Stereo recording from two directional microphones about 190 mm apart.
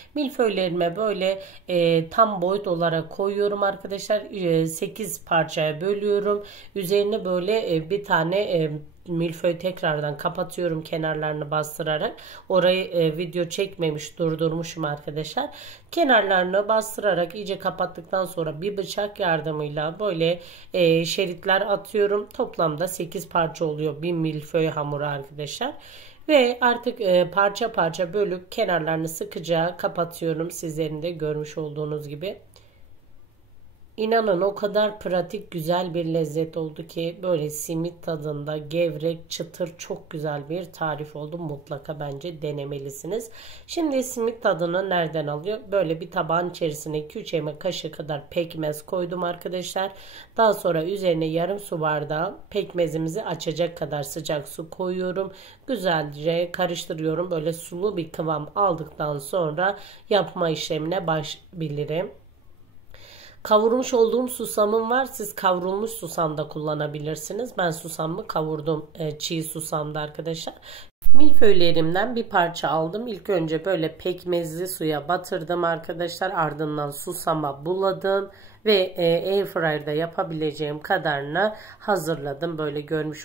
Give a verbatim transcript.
Milföylerime böyle e, tam boyut olarak koyuyorum arkadaşlar. E, sekiz parçaya bölüyorum. Üzerine böyle e, bir tane e, milföy tekrardan kapatıyorum kenarlarını bastırarak. Orayı e, video çekmemiş, durdurmuşum arkadaşlar. Kenarlarını bastırarak iyice kapattıktan sonra bir bıçak yardımıyla böyle e, şeritler atıyorum. Toplamda sekiz parça oluyor bir milföy hamuru arkadaşlar. Ve artık e, parça parça bölüp kenarlarını sıkıca kapatıyorum. Sizlerin de görmüş olduğunuz gibi. İnanın o kadar pratik, güzel bir lezzet oldu ki böyle simit tadında, gevrek, çıtır, çok güzel bir tarif oldu. Mutlaka bence denemelisiniz. Şimdi simit tadını nereden alıyor? Böyle bir tabağın içerisine iki üç yemek kaşığı kadar pekmez koydum arkadaşlar. Daha sonra üzerine yarım su bardağı pekmezimizi açacak kadar sıcak su koyuyorum. Güzelce karıştırıyorum. Böyle sulu bir kıvam aldıktan sonra yapma işlemine başlayabilirim. Kavurmuş olduğum susamım var. Siz kavrulmuş susam da kullanabilirsiniz. Ben susamımı kavurdum. E, çiğ susamda arkadaşlar. Milföylerimden bir parça aldım. İlk önce böyle pekmezli suya batırdım arkadaşlar. Ardından susama buladım. Ve e, airfryer'da yapabileceğim kadarını hazırladım. Böyle görmüş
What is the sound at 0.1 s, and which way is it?
Speech, 40° right (ahead or behind).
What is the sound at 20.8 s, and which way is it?
Speech, 40° right (ahead or behind).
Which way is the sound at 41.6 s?
35° right (ahead or behind).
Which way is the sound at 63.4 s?
30° right (ahead or behind).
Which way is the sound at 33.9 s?
40° right (ahead or behind).